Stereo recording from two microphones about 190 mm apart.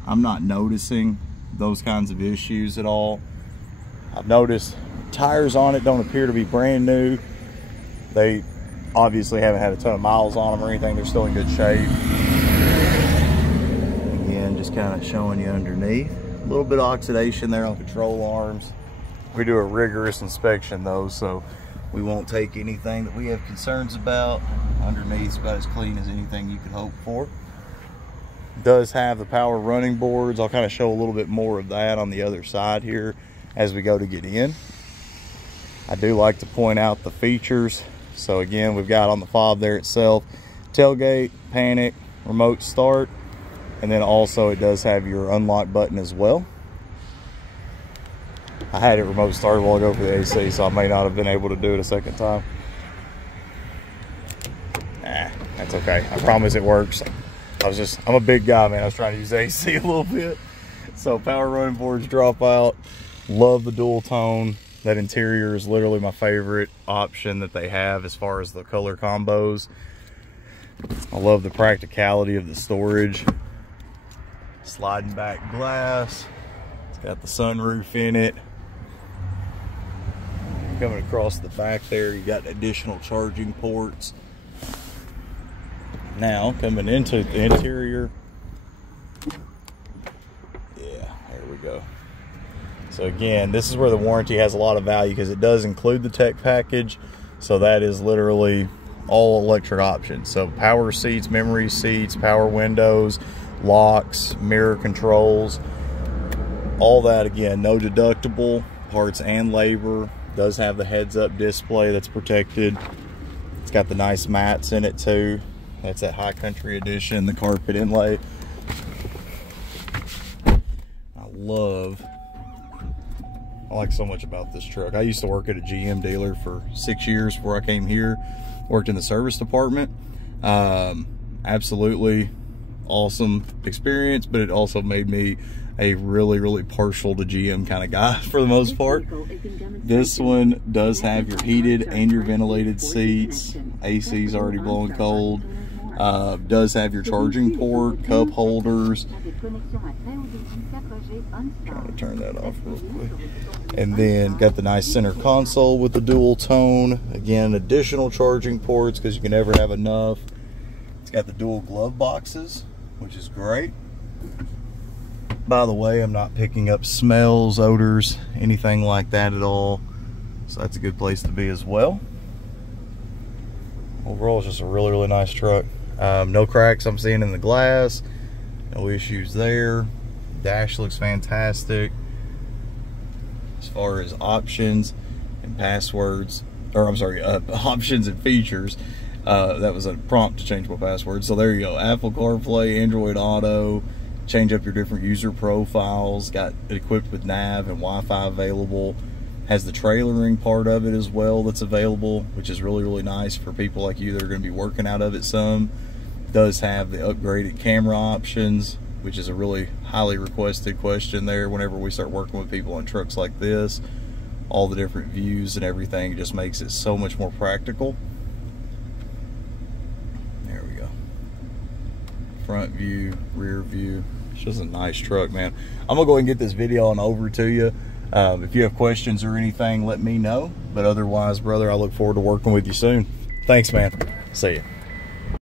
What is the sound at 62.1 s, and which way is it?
Speech, 25° left (ahead or behind).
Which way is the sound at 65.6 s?
30° left (ahead or behind).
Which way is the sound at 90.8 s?
35° left (ahead or behind).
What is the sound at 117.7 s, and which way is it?
Speech, 35° left (ahead or behind).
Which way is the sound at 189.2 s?
25° left (ahead or behind).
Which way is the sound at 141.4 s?
25° left (ahead or behind).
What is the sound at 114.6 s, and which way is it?
Speech, 90° left.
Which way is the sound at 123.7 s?
40° left (ahead or behind).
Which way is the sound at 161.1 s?
30° left (ahead or behind).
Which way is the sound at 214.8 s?
25° left (ahead or behind).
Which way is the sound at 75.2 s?
10° left (ahead or behind).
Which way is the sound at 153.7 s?
50° right (ahead or behind).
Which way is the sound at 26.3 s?
20° right (ahead or behind).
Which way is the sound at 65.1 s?
20° left (ahead or behind).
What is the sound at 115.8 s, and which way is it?
Speech, 40° left (ahead or behind).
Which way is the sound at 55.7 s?
15° left (ahead or behind).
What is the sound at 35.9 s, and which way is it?
Speech, 15° left (ahead or behind).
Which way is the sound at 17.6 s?
15° left (ahead or behind).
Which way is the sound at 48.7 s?
15° left (ahead or behind).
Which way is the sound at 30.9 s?
15° left (ahead or behind).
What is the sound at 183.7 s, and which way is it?
Speech, 30° left (ahead or behind).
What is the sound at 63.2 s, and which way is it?
Speech, 15° left (ahead or behind).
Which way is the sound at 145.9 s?
30° left (ahead or behind).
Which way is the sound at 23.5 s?
20° right (ahead or behind).